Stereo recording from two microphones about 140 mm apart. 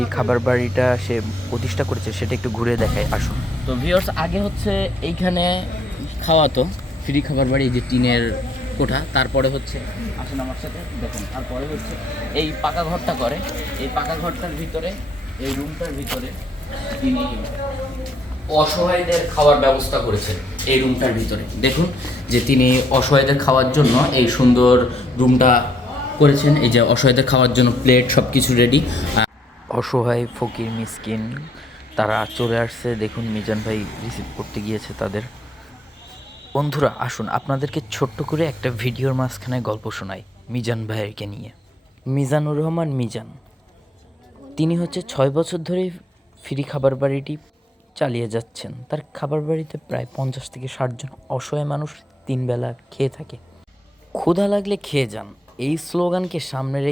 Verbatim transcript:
এই খাবার বাড়িটা সে প্রতিষ্ঠা করেছে সেটা একটু ঘুরে দেখায়, আসুন। তো ভিউয়ার্স, আগে হচ্ছে এইখানে খাওয়াতো ফ্রি খাবার বাড়ি, যে টিনের কোঠা, তারপরে হচ্ছে আসেন আমার সাথে দেখুন, তারপরে হচ্ছে এই পাকা ঘরটা করে। এই পাকা ঘরটার ভিতরে, এই রুমটার ভিতরে তিনি অসহায়দের খাওয়ার ব্যবস্থা করেছেন। এই রুমটার ভিতরে দেখুন যে তিনি অসহায়দের খাওয়ার জন্য এই সুন্দর রুমটা করেছেন। এই যে অসহায়দের খাওয়ার জন্য প্লেট সব কিছু রেডি। অসহায় ফকির মিসকিন তারা চলে আসছে, দেখুন মিজান ভাই রিসিভ করতে গিয়েছে তাদের। বন্ধুরা আসুন আপনাদেরকে ছোট্ট করে একটা ভিডিওর মাঝখানে গল্প শোনাই মিজান ভাইয়েরকে নিয়ে। মিজানুর রহমান মিজান, তিনি হচ্ছে ছয় বছর ধরে ফ্রি খাবার বাড়িটি চালিয়ে যাচ্ছেন। তার খাবার বাড়িতে প্রায় পঞ্চাশ থেকে ষাট জন অসহায় মানুষ তিন বেলা খেয়ে থাকে। ক্ষুধা লাগলে খেয়ে যান, এই স্লোগানকে সামনে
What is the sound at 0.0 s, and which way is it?
Speech, centre (ahead or behind).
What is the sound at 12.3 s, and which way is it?
Speech, 5° right (ahead or behind).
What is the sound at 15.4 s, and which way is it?
Speech, centre (ahead or behind).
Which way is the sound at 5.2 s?
25° left (ahead or behind).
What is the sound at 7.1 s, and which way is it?
Speech, 90° left.